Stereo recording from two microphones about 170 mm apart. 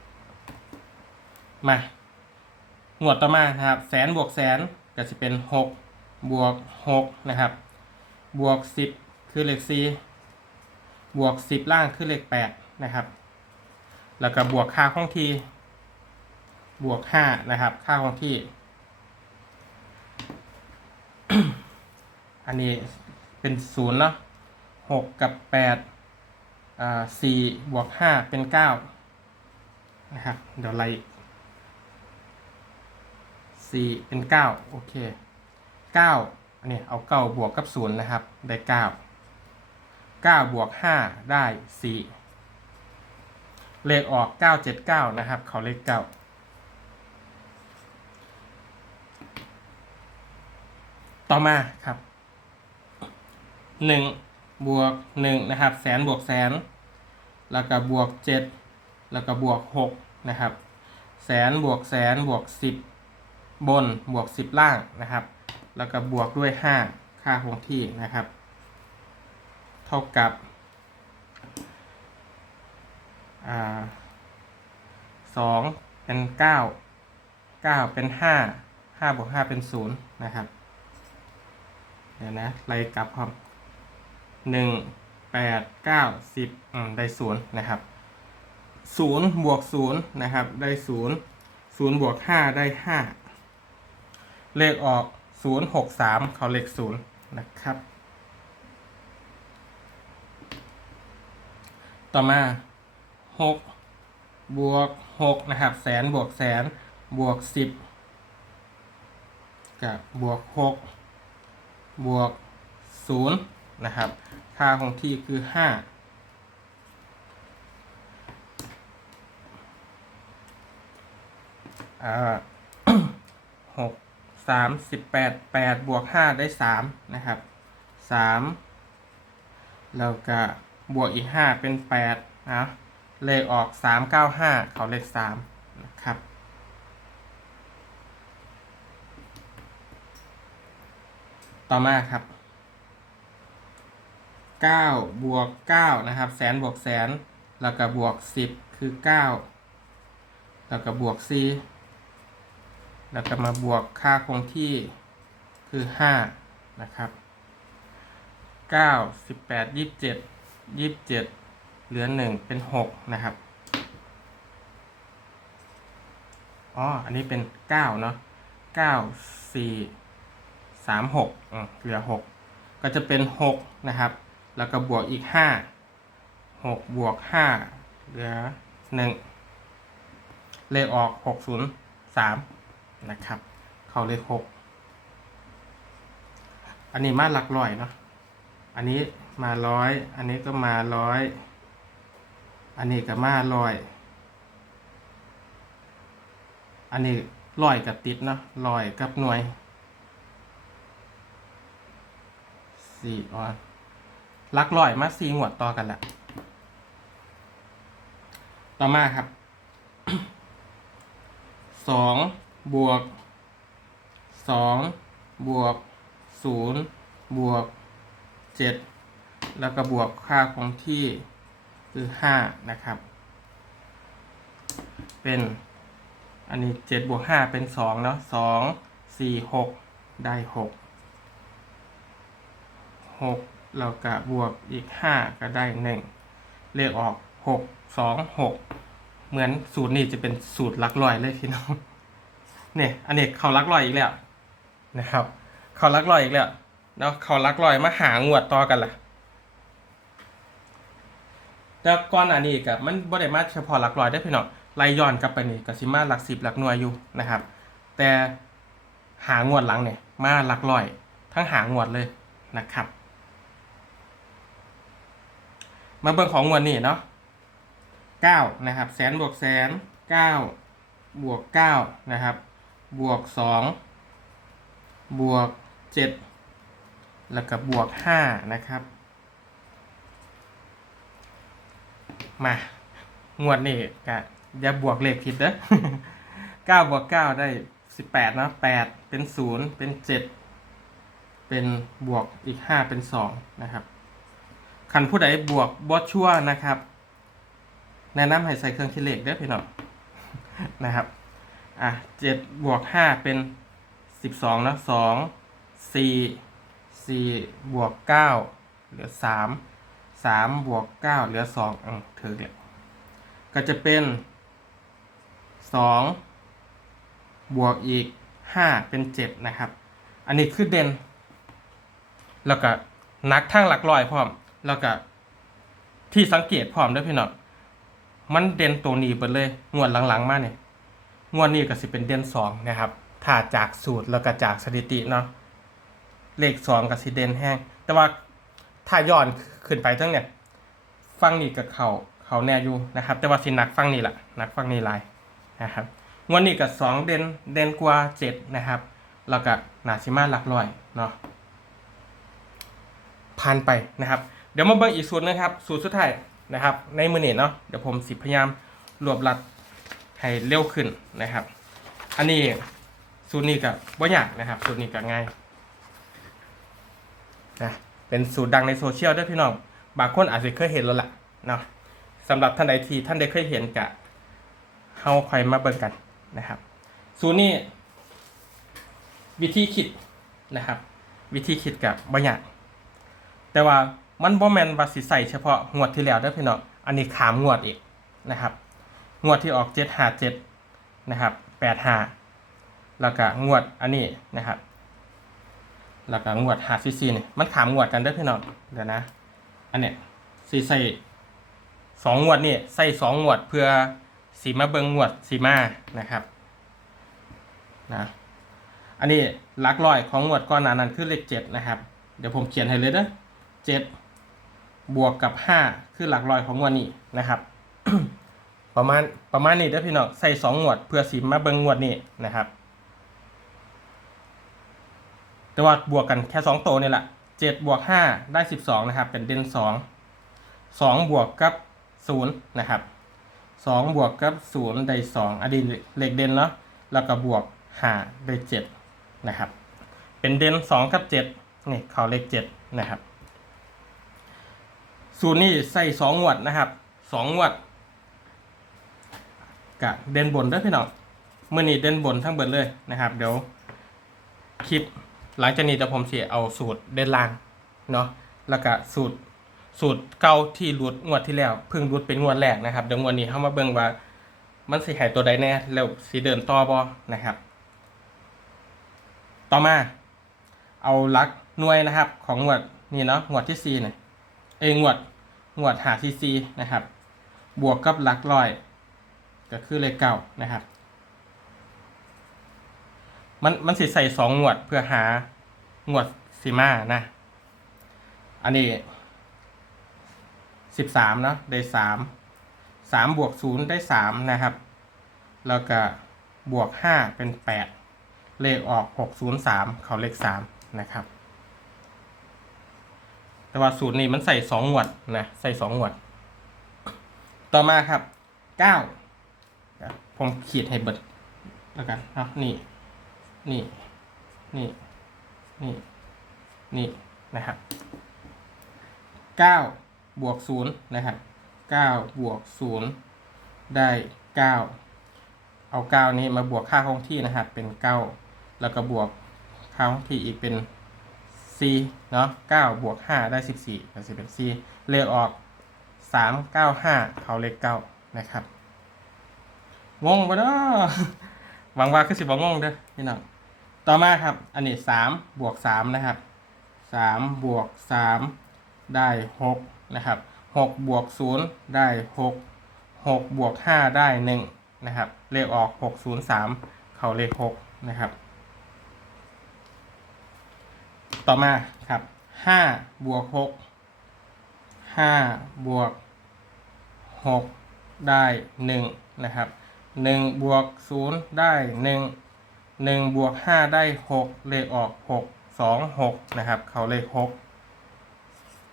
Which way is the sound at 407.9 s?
20° right (ahead or behind).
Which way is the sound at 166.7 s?
15° right (ahead or behind).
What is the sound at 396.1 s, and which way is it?
Speech, 25° right (ahead or behind).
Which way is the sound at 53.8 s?
30° right (ahead or behind).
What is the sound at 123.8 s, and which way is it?
Speech, 15° right (ahead or behind).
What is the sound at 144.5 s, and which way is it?
Speech, 20° right (ahead or behind).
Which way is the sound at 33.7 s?
15° right (ahead or behind).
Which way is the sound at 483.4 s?
20° right (ahead or behind).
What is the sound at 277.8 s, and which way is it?
Speech, 15° right (ahead or behind).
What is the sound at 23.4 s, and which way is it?
Speech, 20° right (ahead or behind).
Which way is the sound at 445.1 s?
20° right (ahead or behind).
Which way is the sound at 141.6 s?
25° right (ahead or behind).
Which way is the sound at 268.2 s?
25° right (ahead or behind).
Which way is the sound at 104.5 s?
25° right (ahead or behind).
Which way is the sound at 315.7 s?
20° right (ahead or behind).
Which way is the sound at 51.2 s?
15° right (ahead or behind).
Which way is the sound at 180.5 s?
20° right (ahead or behind).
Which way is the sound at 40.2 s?
15° right (ahead or behind).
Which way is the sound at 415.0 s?
25° right (ahead or behind).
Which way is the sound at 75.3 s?
15° right (ahead or behind).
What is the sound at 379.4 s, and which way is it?
Speech, 25° right (ahead or behind).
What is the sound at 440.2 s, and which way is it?
Speech, 15° right (ahead or behind).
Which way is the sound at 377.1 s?
30° right (ahead or behind).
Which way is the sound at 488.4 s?
20° right (ahead or behind).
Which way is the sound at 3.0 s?
30° right (ahead or behind).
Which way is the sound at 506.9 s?
20° right (ahead or behind).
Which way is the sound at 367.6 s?
15° right (ahead or behind).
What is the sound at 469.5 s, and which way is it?
Speech, 20° right (ahead or behind).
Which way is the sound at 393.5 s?
20° right (ahead or behind).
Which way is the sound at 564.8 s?
25° right (ahead or behind).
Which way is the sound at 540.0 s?
25° right (ahead or behind).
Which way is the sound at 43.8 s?
15° right (ahead or behind).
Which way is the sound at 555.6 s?
20° right (ahead or behind).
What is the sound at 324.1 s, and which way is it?
Speech, 5° right (ahead or behind).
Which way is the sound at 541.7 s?
5° right (ahead or behind).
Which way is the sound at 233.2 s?
15° right (ahead or behind).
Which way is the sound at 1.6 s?
25° right (ahead or behind).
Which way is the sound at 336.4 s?
20° right (ahead or behind).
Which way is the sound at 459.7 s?
Centre (ahead or behind).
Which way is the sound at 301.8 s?
15° right (ahead or behind).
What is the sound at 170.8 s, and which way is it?
Speech, 15° right (ahead or behind).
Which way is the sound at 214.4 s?
25° right (ahead or behind).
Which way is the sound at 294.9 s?
15° right (ahead or behind).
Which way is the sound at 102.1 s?
25° right (ahead or behind).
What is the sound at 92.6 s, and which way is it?
Speech, 15° right (ahead or behind).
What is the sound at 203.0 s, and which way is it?
Speech, 20° right (ahead or behind).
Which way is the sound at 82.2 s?
15° right (ahead or behind).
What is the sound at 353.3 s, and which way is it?
A man's voice, 20° right (ahead or behind).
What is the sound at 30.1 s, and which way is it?
Speech, 15° right (ahead or behind).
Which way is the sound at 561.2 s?
15° right (ahead or behind).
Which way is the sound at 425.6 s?
20° right (ahead or behind).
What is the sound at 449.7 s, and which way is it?
Speech, 15° right (ahead or behind).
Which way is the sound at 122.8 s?
15° right (ahead or behind).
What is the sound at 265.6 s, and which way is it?
Speech, 15° right (ahead or behind).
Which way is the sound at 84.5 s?
15° right (ahead or behind).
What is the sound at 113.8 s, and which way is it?
Speech, 15° right (ahead or behind).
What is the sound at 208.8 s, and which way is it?
Speech, 30° right (ahead or behind).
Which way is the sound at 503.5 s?
15° right (ahead or behind).